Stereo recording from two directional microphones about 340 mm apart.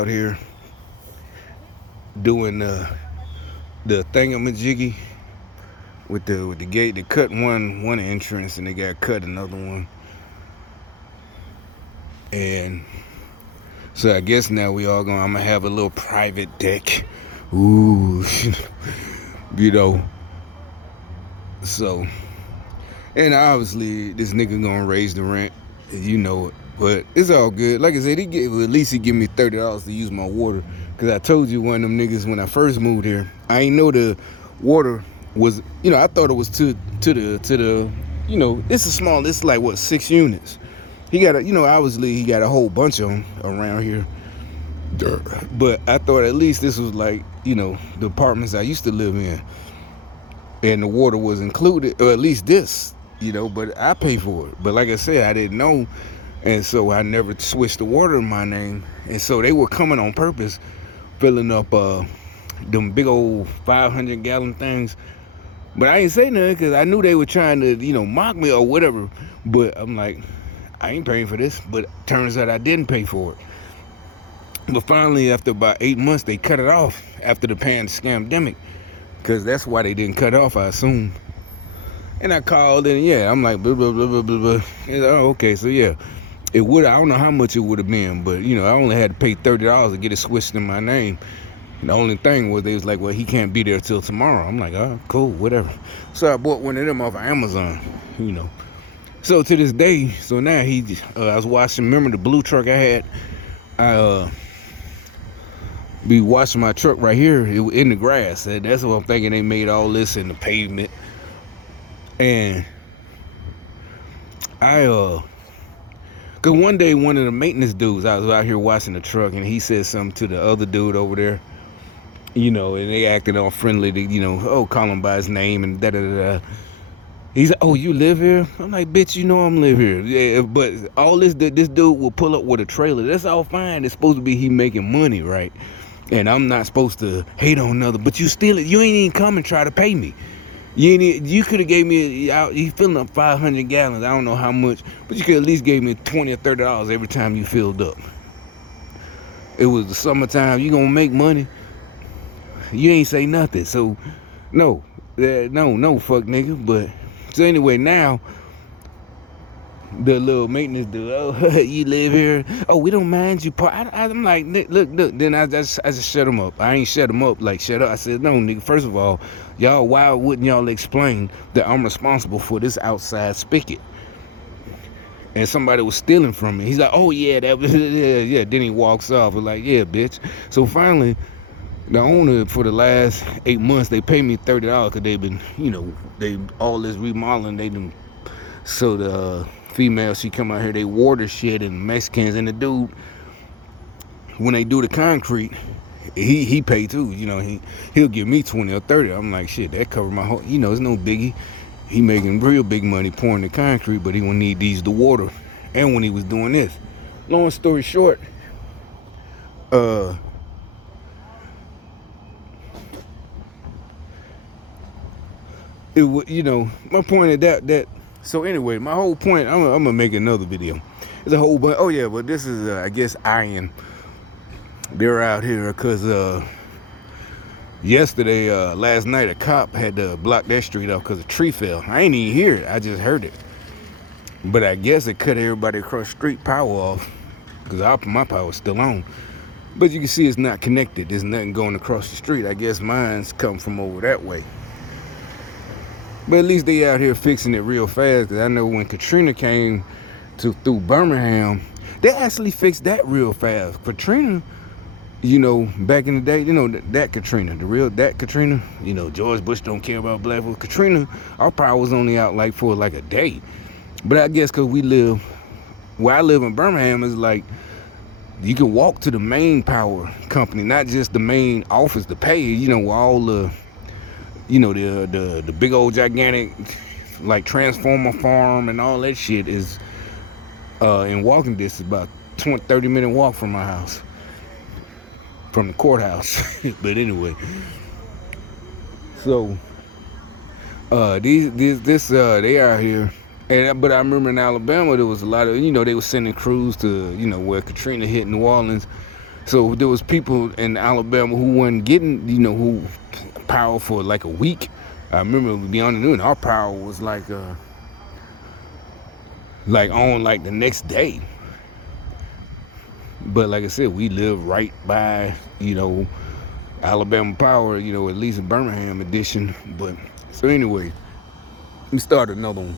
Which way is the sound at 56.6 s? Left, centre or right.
Left.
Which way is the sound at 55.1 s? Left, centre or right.
Left.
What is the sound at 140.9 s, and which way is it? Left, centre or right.
A man's voice, left.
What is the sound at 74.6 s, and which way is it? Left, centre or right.
Speech, left.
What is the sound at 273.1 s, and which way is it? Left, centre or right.
Speech, left.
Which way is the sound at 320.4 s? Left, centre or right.
Centre.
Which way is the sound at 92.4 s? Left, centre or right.
Left.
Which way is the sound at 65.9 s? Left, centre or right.
Left.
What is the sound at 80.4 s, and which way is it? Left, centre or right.
Speech, left.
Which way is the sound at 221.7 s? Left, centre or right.
Centre.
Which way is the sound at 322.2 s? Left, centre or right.
Centre.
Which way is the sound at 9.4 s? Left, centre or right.
Centre.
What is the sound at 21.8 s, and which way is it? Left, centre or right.
Speech, left.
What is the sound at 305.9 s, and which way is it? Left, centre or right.
Speech, left.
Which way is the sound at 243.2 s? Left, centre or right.
Left.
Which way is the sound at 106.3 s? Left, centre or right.
Left.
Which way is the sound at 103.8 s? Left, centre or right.
Left.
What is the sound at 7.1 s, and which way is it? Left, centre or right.
Speech, left.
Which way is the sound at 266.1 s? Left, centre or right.
Centre.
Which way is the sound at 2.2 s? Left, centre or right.
Left.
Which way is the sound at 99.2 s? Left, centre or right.
Left.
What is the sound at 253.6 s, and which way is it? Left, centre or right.
Speech, centre.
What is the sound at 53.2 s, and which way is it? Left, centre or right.
Speech, centre.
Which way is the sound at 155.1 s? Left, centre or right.
Left.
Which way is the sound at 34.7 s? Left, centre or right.
Centre.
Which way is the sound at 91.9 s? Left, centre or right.
Left.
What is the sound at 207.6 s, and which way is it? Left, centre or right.
Speech, left.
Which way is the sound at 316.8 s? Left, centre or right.
Centre.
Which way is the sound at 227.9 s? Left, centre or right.
Centre.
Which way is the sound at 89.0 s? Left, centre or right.
Left.